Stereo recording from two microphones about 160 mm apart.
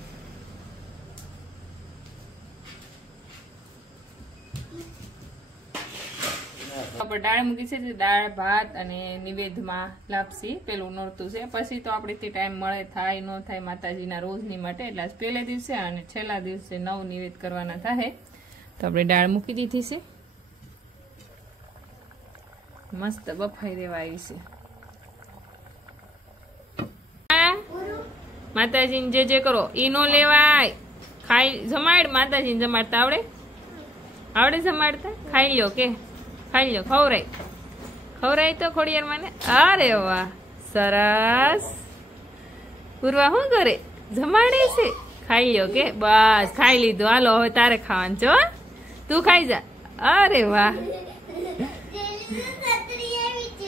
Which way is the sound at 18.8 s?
65° right (ahead or behind).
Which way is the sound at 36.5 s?
10° right (ahead or behind).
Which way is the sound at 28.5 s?
10° right (ahead or behind).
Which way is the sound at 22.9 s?
20° right (ahead or behind).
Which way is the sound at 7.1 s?
20° right (ahead or behind).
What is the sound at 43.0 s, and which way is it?
A woman's voice, 5° right (ahead or behind).